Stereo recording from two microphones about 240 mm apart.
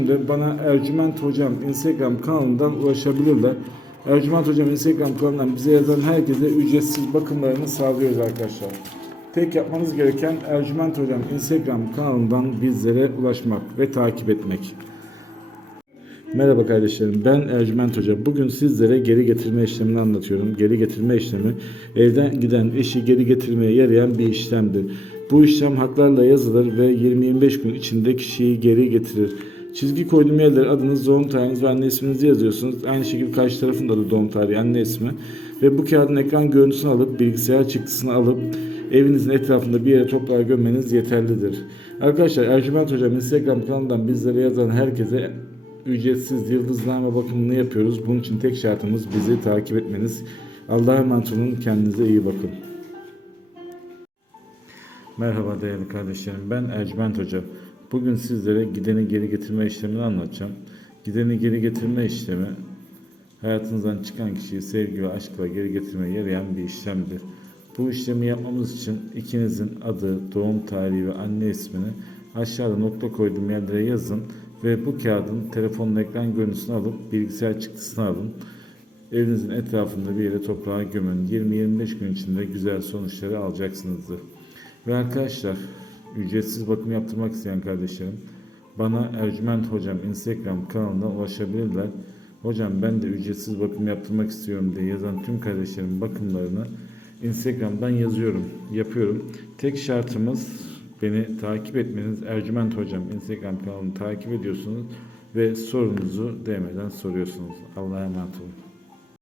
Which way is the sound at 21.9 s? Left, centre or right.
Right.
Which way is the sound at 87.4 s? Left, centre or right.
Centre.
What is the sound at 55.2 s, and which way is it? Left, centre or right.
Speech, centre.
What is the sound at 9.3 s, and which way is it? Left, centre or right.
A man's voice, centre.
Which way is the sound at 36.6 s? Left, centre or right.
Right.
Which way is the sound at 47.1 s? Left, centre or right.
Right.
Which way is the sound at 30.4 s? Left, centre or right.
Right.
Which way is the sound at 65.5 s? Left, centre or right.
Centre.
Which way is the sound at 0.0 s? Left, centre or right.
Centre.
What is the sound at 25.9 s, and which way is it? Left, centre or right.
A man's voice, right.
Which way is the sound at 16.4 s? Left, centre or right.
Centre.